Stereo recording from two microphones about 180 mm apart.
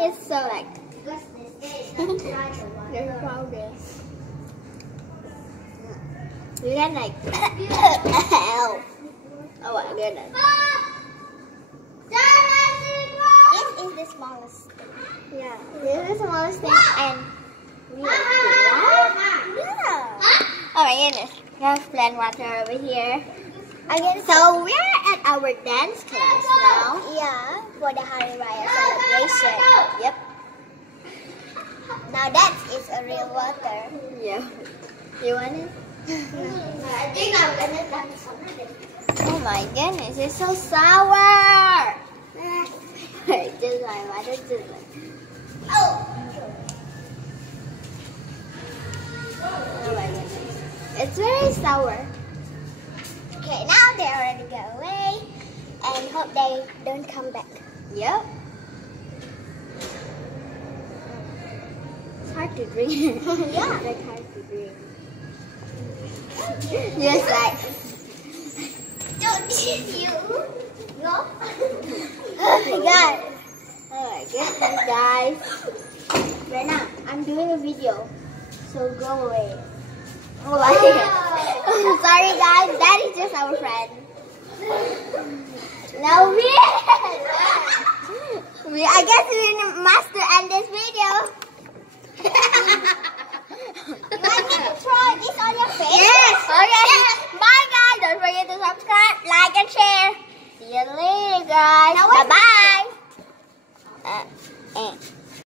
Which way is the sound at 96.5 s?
5° left (ahead or behind).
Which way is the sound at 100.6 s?
Centre (ahead or behind).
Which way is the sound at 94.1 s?
60° left (ahead or behind).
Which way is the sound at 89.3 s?
10° right (ahead or behind).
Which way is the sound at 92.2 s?
60° left (ahead or behind).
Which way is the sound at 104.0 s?
10° left (ahead or behind).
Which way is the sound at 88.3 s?
5° right (ahead or behind).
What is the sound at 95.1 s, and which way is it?
Children playing, 20° left (ahead or behind).